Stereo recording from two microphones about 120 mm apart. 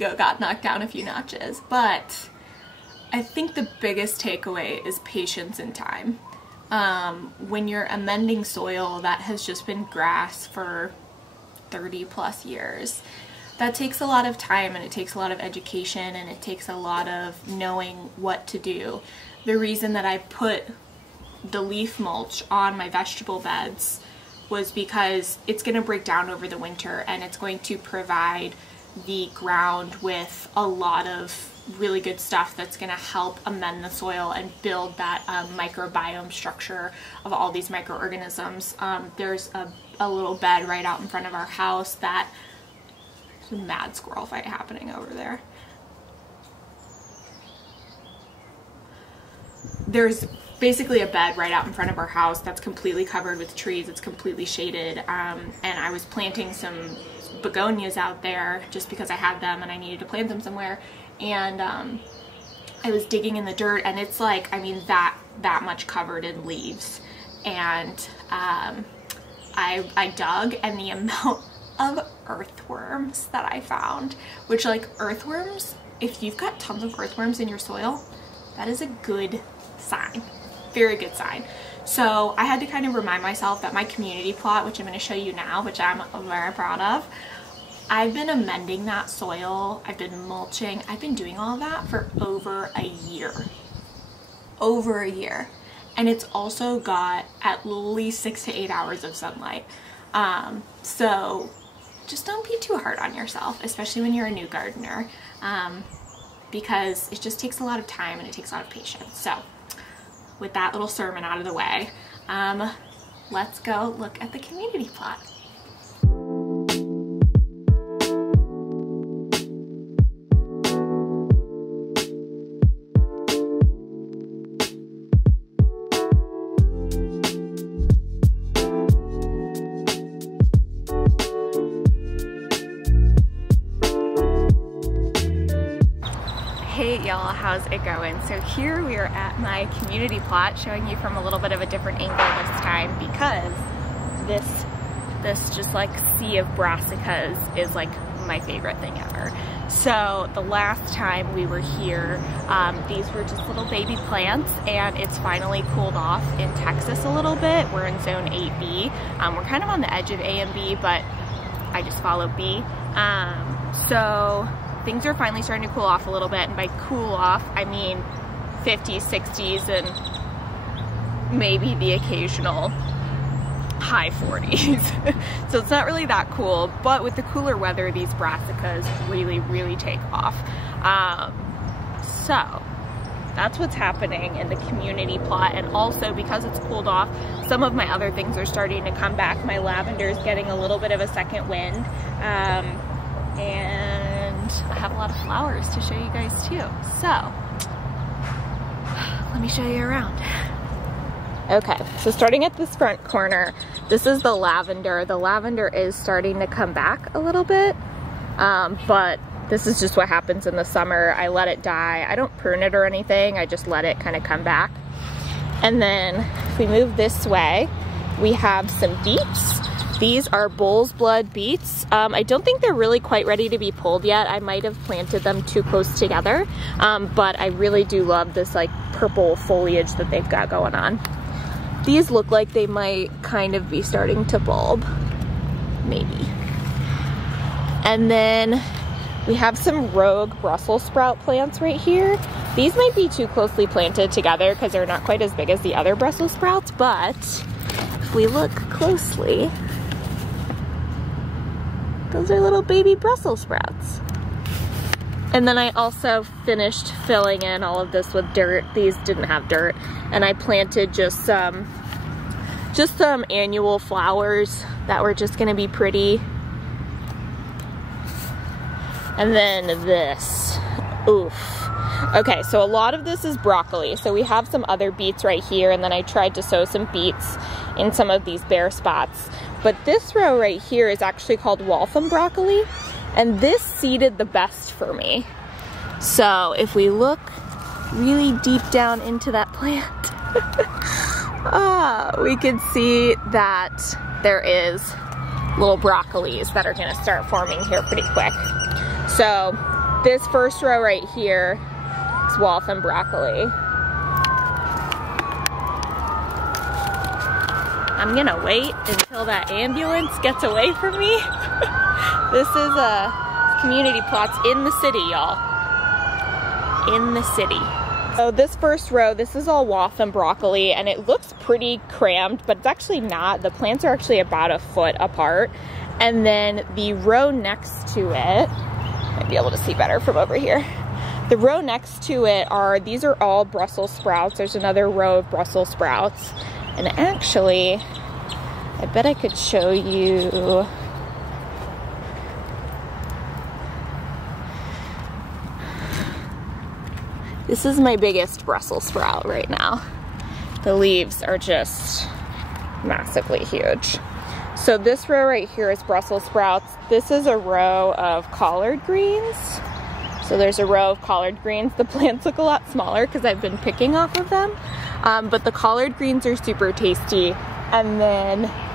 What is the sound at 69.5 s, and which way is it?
A woman's voice, centre (ahead or behind).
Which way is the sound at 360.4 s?
5° right (ahead or behind).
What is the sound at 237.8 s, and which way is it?
Speech, centre (ahead or behind).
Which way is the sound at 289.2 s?
40° right (ahead or behind).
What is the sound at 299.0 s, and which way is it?
Speech, 5° right (ahead or behind).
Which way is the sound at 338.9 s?
Centre (ahead or behind).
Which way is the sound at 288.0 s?
40° left (ahead or behind).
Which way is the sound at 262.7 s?
10° right (ahead or behind).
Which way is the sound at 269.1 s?
Centre (ahead or behind).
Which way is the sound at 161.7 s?
10° right (ahead or behind).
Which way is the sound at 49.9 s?
Centre (ahead or behind).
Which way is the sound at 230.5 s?
20° right (ahead or behind).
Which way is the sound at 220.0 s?
15° right (ahead or behind).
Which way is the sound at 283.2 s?
20° left (ahead or behind).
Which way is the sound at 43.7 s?
Centre (ahead or behind).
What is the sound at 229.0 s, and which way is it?
Speech, 20° right (ahead or behind).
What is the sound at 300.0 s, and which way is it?
Speech, 5° right (ahead or behind).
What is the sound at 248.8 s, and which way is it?
Speech, 25° left (ahead or behind).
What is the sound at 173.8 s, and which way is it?
Speech, 10° right (ahead or behind).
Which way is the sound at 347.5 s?
Centre (ahead or behind).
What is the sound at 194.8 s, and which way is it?
Speech, 10° right (ahead or behind).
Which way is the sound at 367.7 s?
25° right (ahead or behind).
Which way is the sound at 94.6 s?
Centre (ahead or behind).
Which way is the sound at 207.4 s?
10° right (ahead or behind).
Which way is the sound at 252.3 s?
5° right (ahead or behind).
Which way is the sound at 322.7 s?
15° right (ahead or behind).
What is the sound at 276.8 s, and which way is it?
Speech, centre (ahead or behind).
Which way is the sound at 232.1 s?
5° right (ahead or behind).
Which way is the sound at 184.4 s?
5° right (ahead or behind).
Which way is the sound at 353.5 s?
10° right (ahead or behind).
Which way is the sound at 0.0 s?
Centre (ahead or behind).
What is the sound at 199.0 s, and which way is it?
Crow, 10° right (ahead or behind).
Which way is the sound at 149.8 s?
5° right (ahead or behind).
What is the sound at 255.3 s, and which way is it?
Speech, centre (ahead or behind).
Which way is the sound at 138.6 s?
5° right (ahead or behind).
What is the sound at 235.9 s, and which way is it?
Speech, 5° right (ahead or behind).